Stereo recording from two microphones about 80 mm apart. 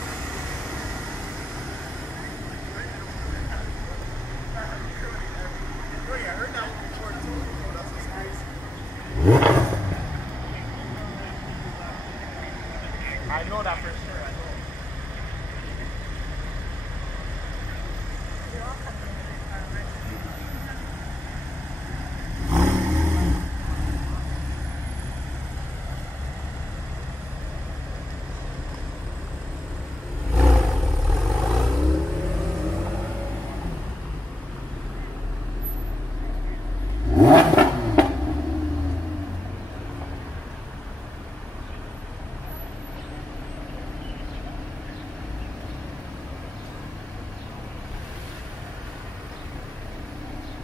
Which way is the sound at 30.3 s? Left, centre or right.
Centre.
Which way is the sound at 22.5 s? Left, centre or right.
Right.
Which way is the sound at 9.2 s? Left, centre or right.
Centre.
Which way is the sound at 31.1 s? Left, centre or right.
Centre.